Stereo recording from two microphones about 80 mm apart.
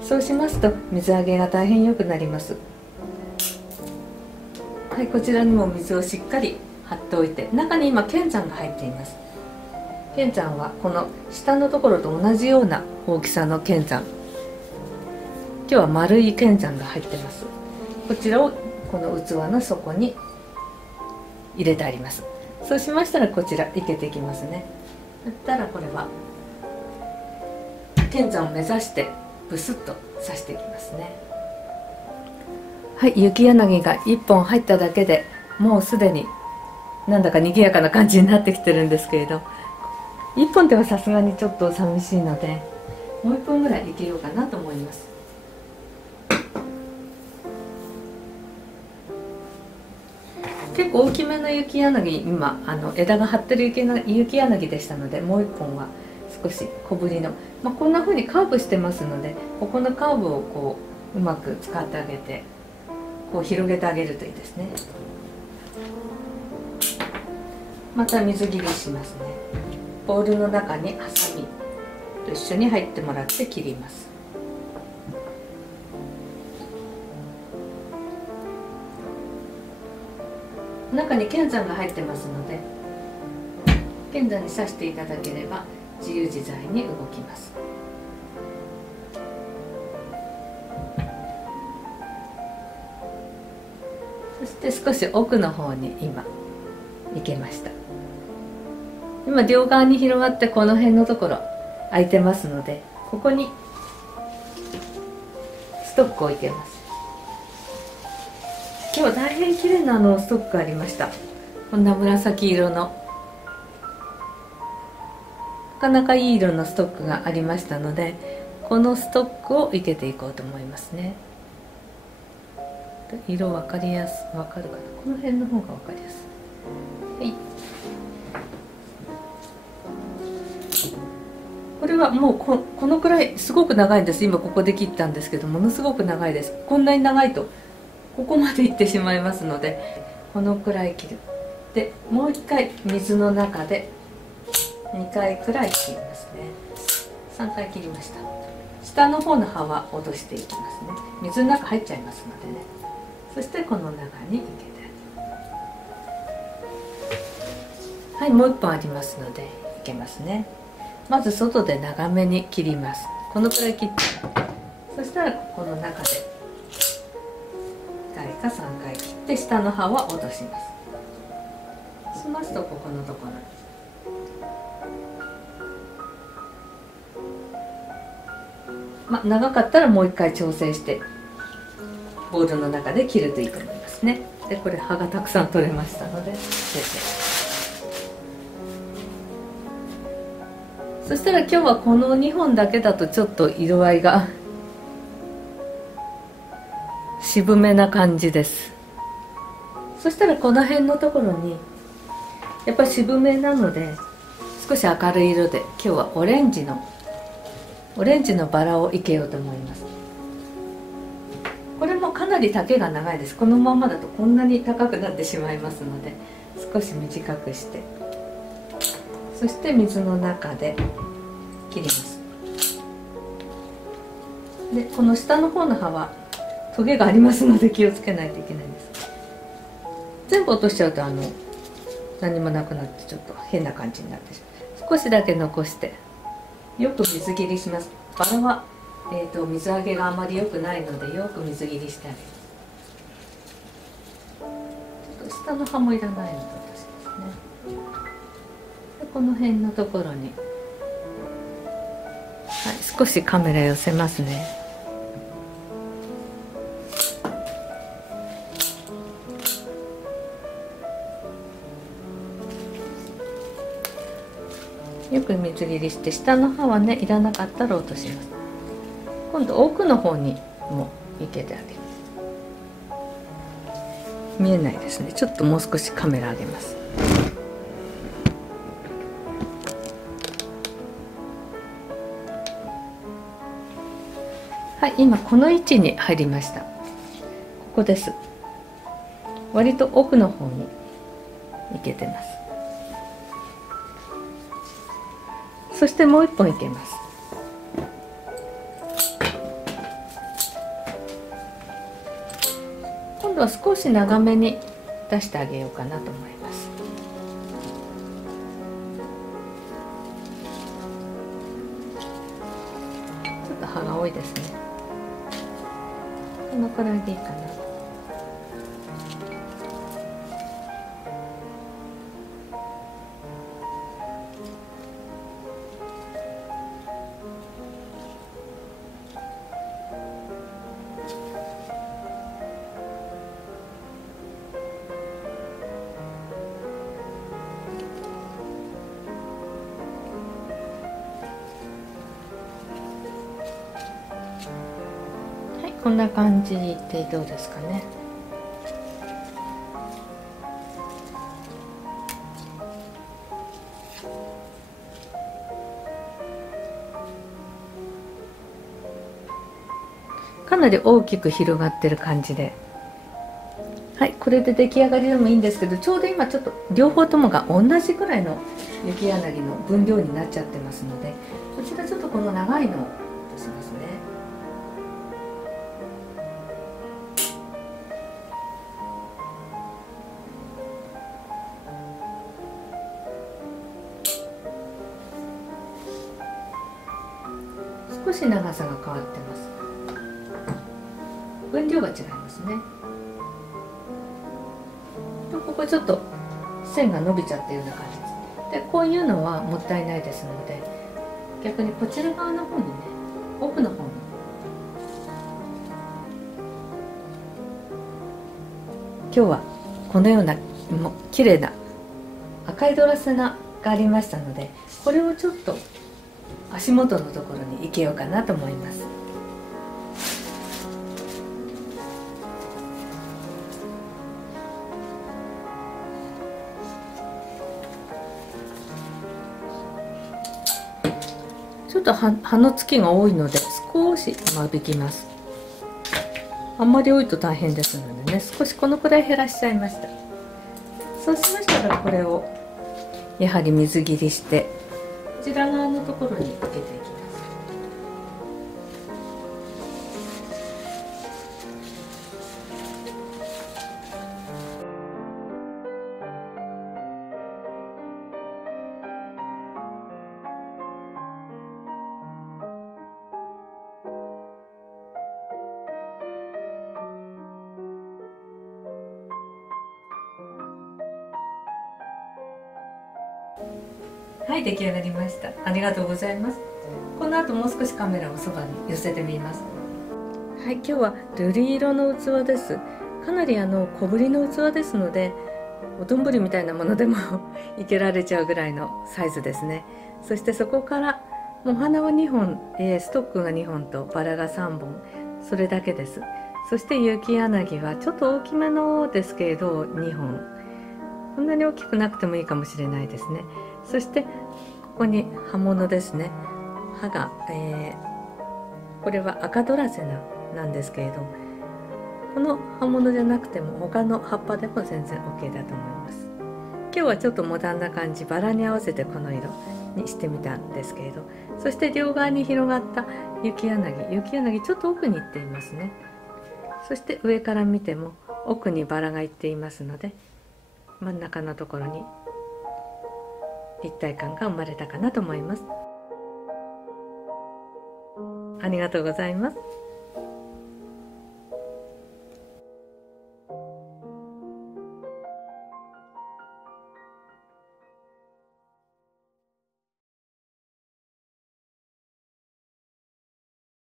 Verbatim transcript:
そうしますと水揚げが大変良くなります。はい、こちらにも水をしっかり張っておいて、中に今けんちゃんが入っています。けんちゃんはこの下のところと同じような大きさのけんちゃん、今日は丸いけんちゃんが入ってます。こちらをこの器の底に入れてあります。そうしましたらこちらいけていきますね。だったらこれはけんちゃんを目指してブスッと刺していきますね。はい、雪柳がいっぽん入っただけでもうすでになんだか賑やかな感じになってきてるんですけれど、いっぽんではさすがにちょっと寂しいのでもういっぽんぐらいいけようかなと思います。結構大きめの雪柳、今あの枝が張ってる雪柳でしたので、もういっぽんは少し小ぶりの、まあ、こんな風にカーブしてますので、ここのカーブをこううまく使ってあげてこう広げてあげるといいですね。また水切りしますね。ボウルの中にハサミと一緒に入ってもらって切ります。中にけんちゃんが入ってますので、けんちゃんに刺していただければ自由自在に動きます。そして少し奥の方に今行けました。今両側に広がってこの辺のところ空いてますので、ここにストックを置いてます。今日は大変綺麗なあのストックありました。こんな紫色のなかなかいい色のストックがありましたので、このストックを生けていこうと思いますね。色分かりやす分かるかな、この辺の方が分かりやすい。はい、これはもう こ, このくらいすごく長いんです。今ここで切ったんですけど、ものすごく長いです。こんなに長いとここまでいってしまいますので、このくらい切る。でもう一回水の中でにかいくらい切りますね。さんかい切りました。下の方の葉は落としていきますね。水の中入っちゃいますのでね。そしてこの中に生けてあげる。はい、もういっぽんありますのでいけますね。まず外で長めに切ります。このくらい切って、そしたらこの中でいっかいかさんかい切って下の葉は落とします。そうしますとここのところまあ、長かったらもう一回調整してボウルの中で切るといいと思いますね。でこれ葉がたくさん取れましたので、そしたら今日はこのにほんだけだとちょっと色合いが渋めな感じです。そしたらこの辺のところにやっぱ渋めなので少し明るい色で、今日はオレンジのオレンジのバラを生けようと思います。これもかなり丈が長いです。このままだとこんなに高くなってしまいますので、少し短くして、そして水の中で切ります。でこの下の方の葉はトゲがありますので気をつけないといけないんです。全部落としちゃうとあの何もなくなってちょっと変な感じになってしまう。少しだけ残してよく水切りします。バラは、えー、と水揚げがあまり良くないのでよく水切りしてあげる。ちょっと下の葉もいらないので私ですね。でこの辺のところに、はい、少しカメラ寄せますね。よく水切りして、下の葉はねいらなかったら落とします。今度奥の方にも生けてあげる。見えないですね。ちょっともう少しカメラ上げます。はい、今この位置に入りました。ここです。割と奥の方に いけてます。そしてもう一本いけます。今度は少し長めに出してあげようかなと思います。ちょっと葉が多いですね。このくらいでいいかな。こんな感じでどうですかね。かなり大きく広がってる感じで、はい、これで出来上がりでもいいんですけど、ちょうど今ちょっと両方ともが同じぐらいの雪柳の分量になっちゃってますので、こちらちょっとこの長いのを出しますね。少し長さが変わってます。分量が違いますね。ここちょっと線が伸びちゃったような感じです。でこういうのはもったいないですので、逆にこちら側の方にね、奥の方に今日はこのようなもう綺麗な赤いドラセナがありましたので、これをちょっと足元のところに生けようかなと思います。ちょっと葉のつきが多いので少し間引きます。あんまり多いと大変ですのでね、少しこのくらい減らしちゃいました。そうしましたらこれをやはり水切りしてこちら側のところにつけていきます。はい、出来上がりました。ありがとうございます。この後もう少しカメラをそばに寄せてみます。はい、今日は瑠璃色の器です。かなりあの小ぶりの器ですので、お丼みたいなものでも生けられちゃうぐらいのサイズですね。そしてそこからもうお花はにほん、えー、ストックがにほんとバラがさんぼん、それだけです。そして雪柳はちょっと大きめのですけれどにほん、こんなに大きくなくてもいいかもしれないですね。そしてここに葉物ですね。葉が、えー、これは赤ドラセナなんですけれど、この葉物じゃなくても他の葉っぱでも全然 OK だと思います。今日はちょっとモダンな感じ、バラに合わせてこの色にしてみたんですけれど、そして両側に広がった雪柳、雪柳ちょっと奥に行っていますね。そして上から見ても奥にバラが行っていますので、真ん中のところに立体感が生まれたかなと思います。ありがとうございます。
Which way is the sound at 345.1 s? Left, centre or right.
Centre.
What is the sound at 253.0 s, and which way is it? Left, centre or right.
Speech, centre.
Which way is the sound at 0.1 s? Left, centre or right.
Centre.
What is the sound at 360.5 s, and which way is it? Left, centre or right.
Music, centre.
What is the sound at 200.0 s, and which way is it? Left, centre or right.
A woman's voice, centre.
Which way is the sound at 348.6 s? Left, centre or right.
Centre.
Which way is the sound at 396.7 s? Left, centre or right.
Centre.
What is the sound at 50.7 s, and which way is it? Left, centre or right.
A woman's voice, centre.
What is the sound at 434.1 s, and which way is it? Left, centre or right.
Speech, centre.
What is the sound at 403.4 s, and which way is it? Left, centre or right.
Music, centre.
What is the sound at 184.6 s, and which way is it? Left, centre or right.
A woman's voice, centre.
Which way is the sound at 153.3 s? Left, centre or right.
Centre.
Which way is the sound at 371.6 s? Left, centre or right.
Centre.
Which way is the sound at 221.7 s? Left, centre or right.
Centre.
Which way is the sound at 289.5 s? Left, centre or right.
Centre.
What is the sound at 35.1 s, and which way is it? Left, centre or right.
Speech, centre.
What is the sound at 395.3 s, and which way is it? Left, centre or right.
Music, centre.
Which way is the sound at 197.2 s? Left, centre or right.
Centre.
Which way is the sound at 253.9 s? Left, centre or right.
Centre.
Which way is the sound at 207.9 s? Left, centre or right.
Centre.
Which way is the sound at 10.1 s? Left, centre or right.
Centre.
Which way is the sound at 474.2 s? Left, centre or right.
Centre.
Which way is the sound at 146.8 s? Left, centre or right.
Centre.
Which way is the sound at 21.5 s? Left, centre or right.
Centre.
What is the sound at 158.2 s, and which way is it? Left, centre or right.
Speech, centre.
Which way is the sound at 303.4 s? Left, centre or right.
Centre.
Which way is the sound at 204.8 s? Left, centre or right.
Centre.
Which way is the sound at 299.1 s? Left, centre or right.
Centre.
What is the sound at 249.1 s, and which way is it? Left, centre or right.
A woman's voice, centre.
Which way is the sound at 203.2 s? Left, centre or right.
Centre.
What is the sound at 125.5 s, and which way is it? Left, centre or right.
A woman's voice, centre.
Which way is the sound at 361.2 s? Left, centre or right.
Centre.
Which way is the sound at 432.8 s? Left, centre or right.
Centre.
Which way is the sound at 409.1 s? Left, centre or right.
Centre.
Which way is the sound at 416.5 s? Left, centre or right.
Centre.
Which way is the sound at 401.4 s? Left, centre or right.
Centre.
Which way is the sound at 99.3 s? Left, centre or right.
Centre.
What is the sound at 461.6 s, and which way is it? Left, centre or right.
Music, centre.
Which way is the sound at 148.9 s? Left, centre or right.
Centre.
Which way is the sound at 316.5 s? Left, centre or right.
Centre.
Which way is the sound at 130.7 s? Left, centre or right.
Centre.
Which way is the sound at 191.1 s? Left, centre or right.
Centre.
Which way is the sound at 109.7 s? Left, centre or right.
Centre.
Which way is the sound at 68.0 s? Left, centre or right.
Centre.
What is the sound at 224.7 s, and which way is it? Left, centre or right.
Speech, centre.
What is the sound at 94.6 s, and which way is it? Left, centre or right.
Speech, centre.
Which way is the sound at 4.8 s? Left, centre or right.
Centre.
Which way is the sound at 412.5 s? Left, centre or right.
Centre.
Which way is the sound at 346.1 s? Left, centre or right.
Centre.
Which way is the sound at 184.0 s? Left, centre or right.
Centre.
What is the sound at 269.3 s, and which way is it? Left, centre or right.
Speech, centre.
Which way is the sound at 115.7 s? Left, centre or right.
Centre.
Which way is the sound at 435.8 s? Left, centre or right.
Centre.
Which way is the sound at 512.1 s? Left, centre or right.
Centre.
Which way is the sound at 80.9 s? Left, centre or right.
Centre.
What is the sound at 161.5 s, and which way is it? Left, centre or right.
Speech, centre.